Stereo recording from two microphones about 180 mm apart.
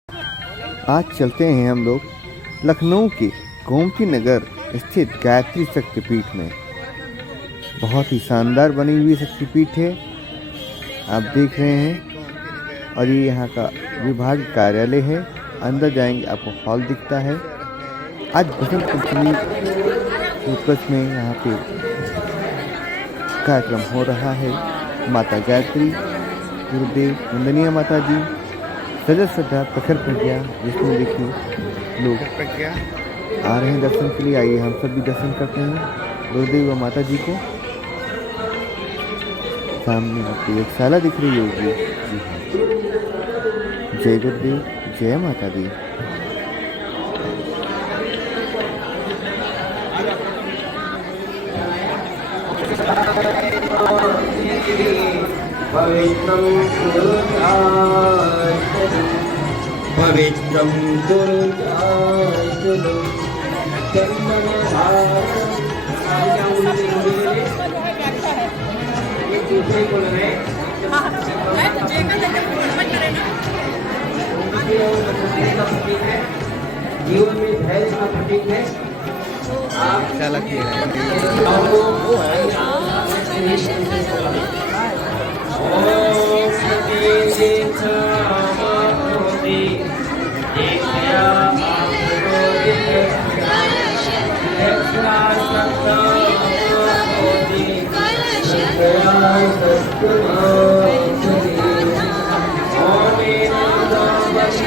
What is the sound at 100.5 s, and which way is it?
Music, centre (ahead or behind).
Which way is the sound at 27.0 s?
15° left (ahead or behind).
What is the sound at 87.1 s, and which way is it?
Music, centre (ahead or behind).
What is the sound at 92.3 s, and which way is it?
Music, centre (ahead or behind).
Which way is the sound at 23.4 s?
15° left (ahead or behind).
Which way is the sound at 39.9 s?
15° left (ahead or behind).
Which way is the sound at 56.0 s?
Centre (ahead or behind).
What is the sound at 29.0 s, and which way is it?
Speech, 15° left (ahead or behind).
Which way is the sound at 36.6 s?
15° left (ahead or behind).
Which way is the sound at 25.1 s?
15° left (ahead or behind).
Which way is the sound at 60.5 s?
Centre (ahead or behind).